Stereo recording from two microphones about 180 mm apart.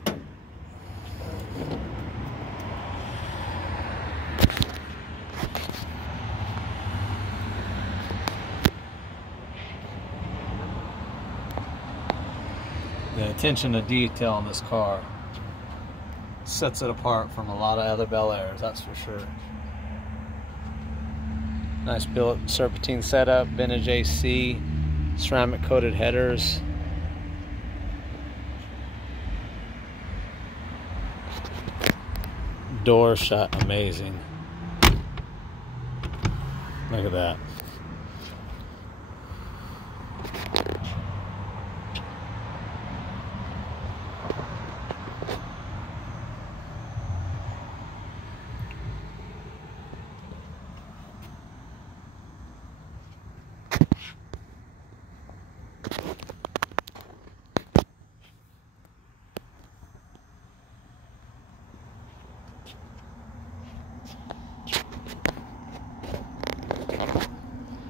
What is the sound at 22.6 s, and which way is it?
Speech, 5° right (ahead or behind).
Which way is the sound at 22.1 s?
Centre (ahead or behind).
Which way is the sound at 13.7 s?
5° left (ahead or behind).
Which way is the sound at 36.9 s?
35° left (ahead or behind).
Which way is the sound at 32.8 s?
35° left (ahead or behind).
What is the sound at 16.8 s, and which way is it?
Speech, 15° left (ahead or behind).